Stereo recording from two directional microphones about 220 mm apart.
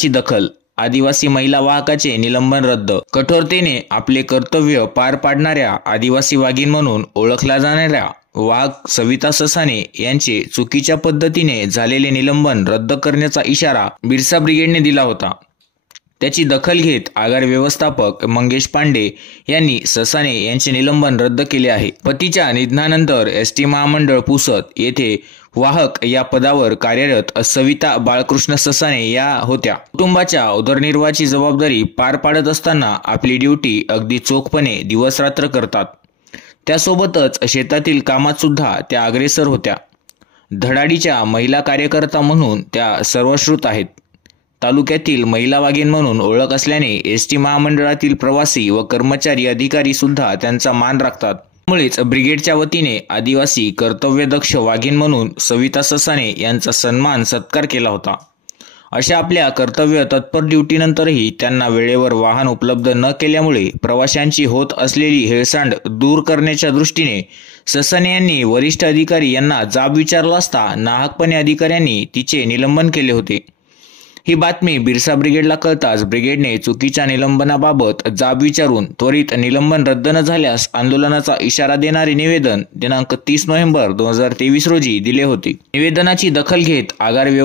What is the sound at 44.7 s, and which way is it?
Speech, 45° left (ahead or behind).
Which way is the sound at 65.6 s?
40° left (ahead or behind).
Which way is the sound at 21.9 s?
45° left (ahead or behind).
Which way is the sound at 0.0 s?
40° left (ahead or behind).